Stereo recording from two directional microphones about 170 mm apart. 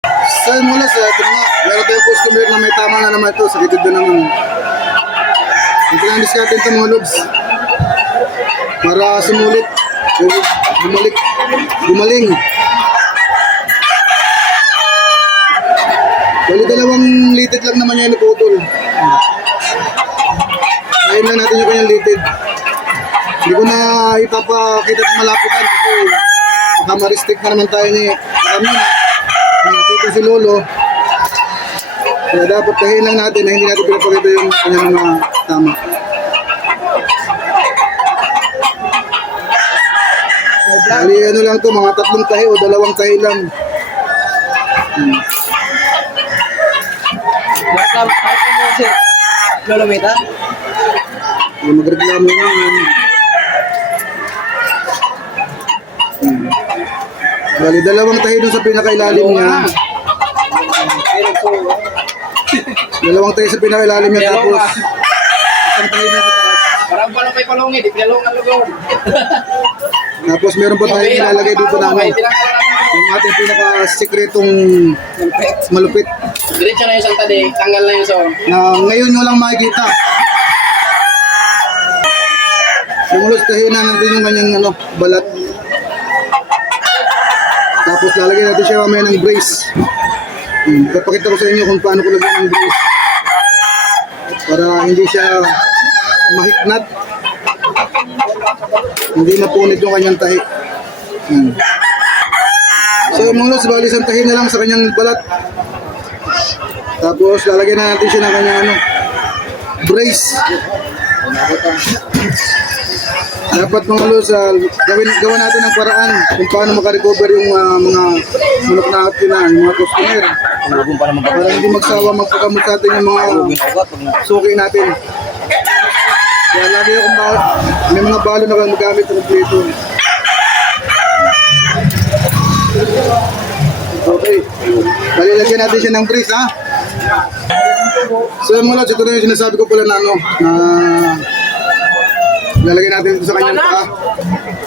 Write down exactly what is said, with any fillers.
So yun mula sir, ito na. Meron tayong customer na may tama na naman ito. Sa gitid na naman. Ito lang discard ito mga lobs. Para sumulit. Bumalik. Bumaling. Bali dalawang litid lang naman yan naputol. Ngayon lang natin yung kanyang litid. Hindi ko na ipapakita ng malapitan kasi baka ma-restrict na naman tayo ni kami na. Nandito si Lolo. Kaya dapat kahin lang natin na hindi natin pinapakita yung kanyang mga tama. Bali ano lang to, mga tatlong tahi o dalawang tahi lang. Hmm. Bakit mo si Lolo Meta? Ay, magreklamo naman. Hmm. Bali, dalawang tahi dun sa pinakailalim niya. Dalawang tahi sa pinakailalim niya, tapos isang tahi na sa taas. Parang paano may palungi, di pinalungan lugaw. Tapos meron pa tayo nilalagay dito namin. Yung ating pinaka-sikretong malupit. Diretso na yung isang tadi, tanggal na yung so. Na ngayon nyo lang makikita. Sumulustahin na natin yung kanyang ano, balat. Tapos lalagyan natin siya mamaya ng brace. Hmm, papakita ko sa inyo kung paano ko lagyan ng brace. Para hindi siya mahiknat. Hindi mapunit yung kanyang tahi. Hmm. So mga lods, bali isang tahi na lang sa kanyang balat. Tapos lalagyan na natin siya ng kanyang ano, brace. Dapat mga lods, uh, gawin, gawa natin ang paraan kung paano makarecover yung uh, mga manok natin na, yung mga customer. Para hindi magsawa magpakamot sa atin yung mga suki natin. Kaya lagi akong balo, may mga balo na magamit ng plito. Okay. Bali, lagyan natin siya ng brace, ha? So yun mga lods, ito na yung sinasabi ko pala na ano, na lalagyan natin ito sa kanyang paa.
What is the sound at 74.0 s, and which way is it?
A man's voice, 20° right (ahead or behind).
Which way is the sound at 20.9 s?
25° right (ahead or behind).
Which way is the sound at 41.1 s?
20° right (ahead or behind).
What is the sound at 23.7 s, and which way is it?
Speech, 20° right (ahead or behind).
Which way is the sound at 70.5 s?
20° right (ahead or behind).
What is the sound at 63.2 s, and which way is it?
A man's voice, 20° right (ahead or behind).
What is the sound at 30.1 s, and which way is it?
Speech, 20° right (ahead or behind).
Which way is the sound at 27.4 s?
25° right (ahead or behind).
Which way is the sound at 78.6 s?
25° right (ahead or behind).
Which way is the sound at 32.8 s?
20° right (ahead or behind).